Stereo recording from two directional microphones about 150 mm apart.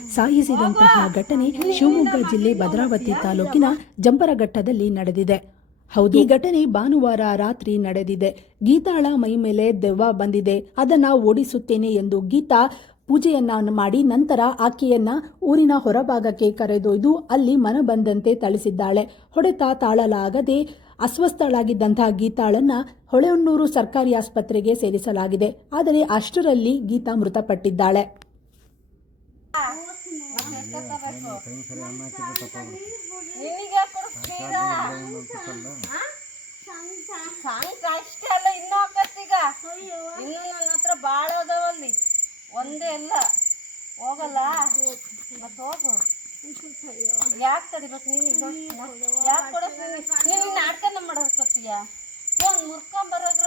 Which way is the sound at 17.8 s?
30° left (ahead or behind).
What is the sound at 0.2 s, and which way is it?
A woman's voice, 60° left (ahead or behind).